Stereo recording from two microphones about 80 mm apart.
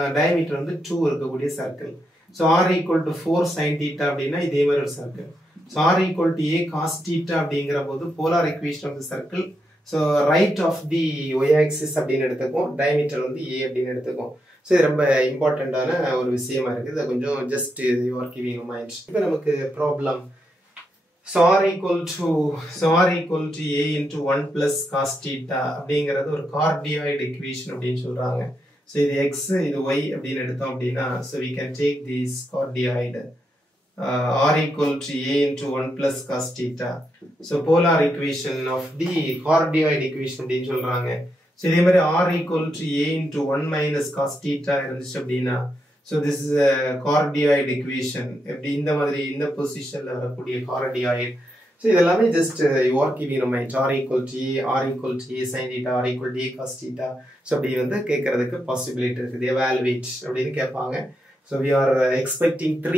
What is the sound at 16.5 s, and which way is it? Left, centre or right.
Speech, centre.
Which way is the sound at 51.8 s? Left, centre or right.
Centre.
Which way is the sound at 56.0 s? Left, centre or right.
Centre.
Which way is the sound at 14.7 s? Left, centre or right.
Centre.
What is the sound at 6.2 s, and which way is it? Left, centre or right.
Speech, centre.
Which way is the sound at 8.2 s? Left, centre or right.
Centre.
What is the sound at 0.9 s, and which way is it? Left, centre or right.
Speech, centre.